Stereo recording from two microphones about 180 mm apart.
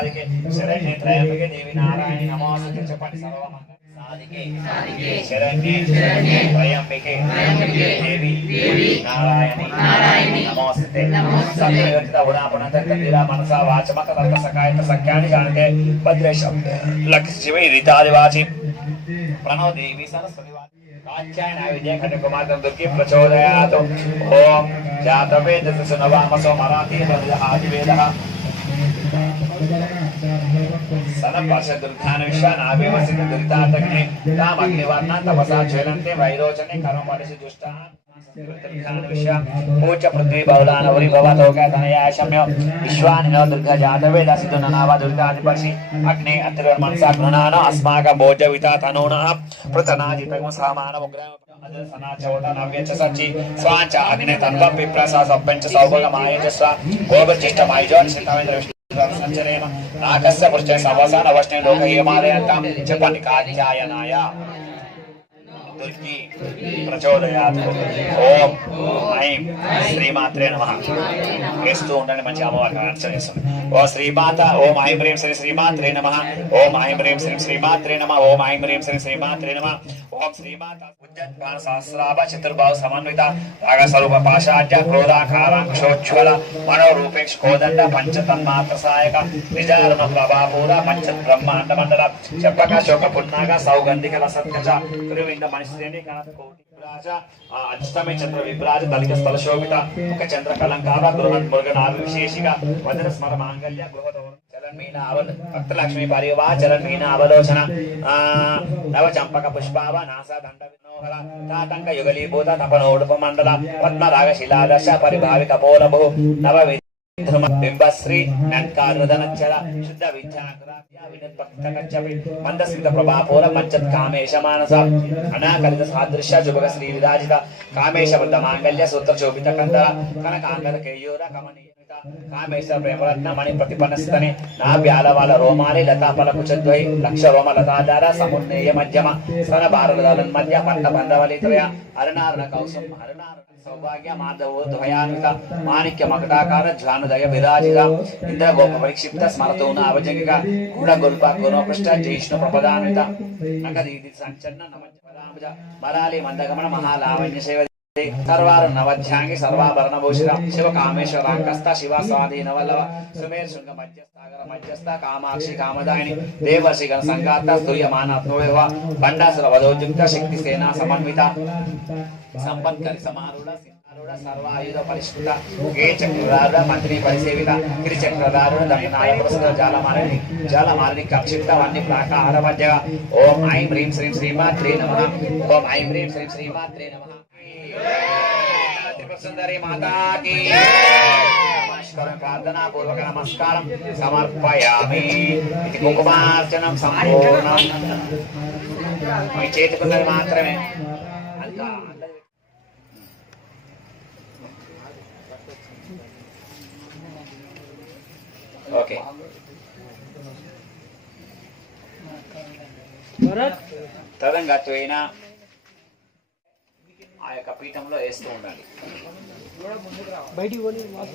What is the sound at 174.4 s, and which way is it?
A man's voice, 60° left (ahead or behind).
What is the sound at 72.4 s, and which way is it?
A man's voice, 40° right (ahead or behind).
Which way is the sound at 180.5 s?
55° left (ahead or behind).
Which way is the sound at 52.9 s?
30° right (ahead or behind).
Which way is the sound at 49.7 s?
20° left (ahead or behind).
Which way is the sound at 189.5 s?
55° left (ahead or behind).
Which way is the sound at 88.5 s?
55° right (ahead or behind).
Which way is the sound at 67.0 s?
40° right (ahead or behind).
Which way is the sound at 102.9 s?
50° left (ahead or behind).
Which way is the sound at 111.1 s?
50° left (ahead or behind).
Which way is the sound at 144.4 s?
55° left (ahead or behind).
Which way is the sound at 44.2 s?
25° left (ahead or behind).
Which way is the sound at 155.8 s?
55° left (ahead or behind).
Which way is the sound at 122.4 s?
55° left (ahead or behind).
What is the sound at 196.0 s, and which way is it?
A man's voice, 55° left (ahead or behind).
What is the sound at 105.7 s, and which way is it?
A man's voice, 50° left (ahead or behind).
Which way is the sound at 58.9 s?
30° right (ahead or behind).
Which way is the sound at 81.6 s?
50° right (ahead or behind).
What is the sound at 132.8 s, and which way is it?
A man's voice, 55° left (ahead or behind).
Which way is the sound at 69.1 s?
40° right (ahead or behind).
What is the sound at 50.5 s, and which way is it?
A man's voice, 15° right (ahead or behind).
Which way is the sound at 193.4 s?
55° left (ahead or behind).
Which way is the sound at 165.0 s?
55° left (ahead or behind).